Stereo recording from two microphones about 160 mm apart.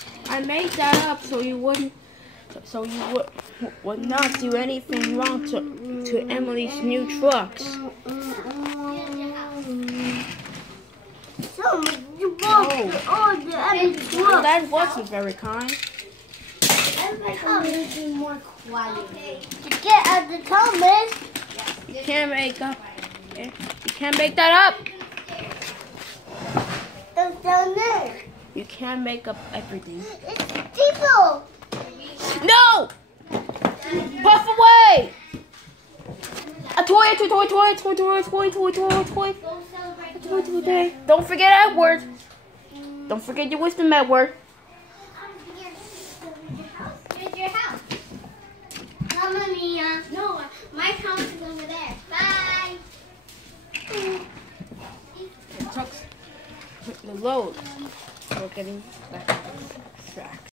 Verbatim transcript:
I made that up so you wouldn't, so you would would not do anything wrong to to Emily's new trucks. So you broke oh. all the Emily's trucks. Well, that wasn't very kind. I'm making more quality. To get at the Thomas. You can't make up. You can't make that up. It's down there. You can't make up everything. It's people. No! Puff away! A toy, a toy, toy, toy, toy, toy, toy, toy, toy, toy. Toy, toy, toy. Don't forget Edward. Don't forget your wisdom, Edward. Here's your house. Mamma mia. No, my house is over there. Bye. The trucks, the loads, we're getting back on track.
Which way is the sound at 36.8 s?
10° left (ahead or behind).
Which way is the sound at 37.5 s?
20° right (ahead or behind).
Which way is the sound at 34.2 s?
35° right (ahead or behind).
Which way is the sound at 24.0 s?
Centre (ahead or behind).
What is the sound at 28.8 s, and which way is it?
Speech, 15° right (ahead or behind).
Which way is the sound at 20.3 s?
15° right (ahead or behind).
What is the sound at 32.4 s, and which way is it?
Speech, 35° right (ahead or behind).